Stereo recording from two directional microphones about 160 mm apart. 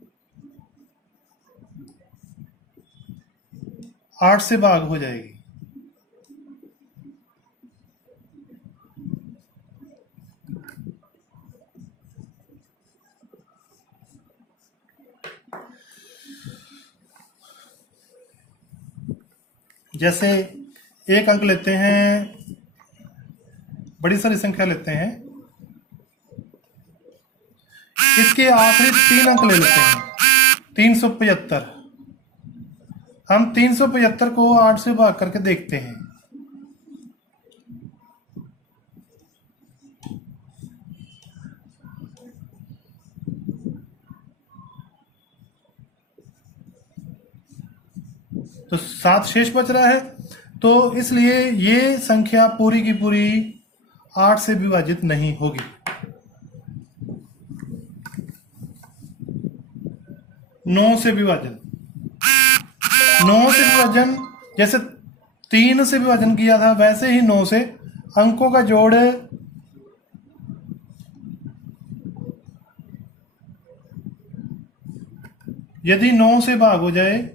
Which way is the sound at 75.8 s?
90° left.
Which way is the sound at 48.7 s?
90° left.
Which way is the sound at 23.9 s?
90° left.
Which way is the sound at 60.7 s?
90° left.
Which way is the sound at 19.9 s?
90° left.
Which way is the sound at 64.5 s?
90° left.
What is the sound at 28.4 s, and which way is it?
Speech, 90° left.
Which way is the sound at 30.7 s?
90° left.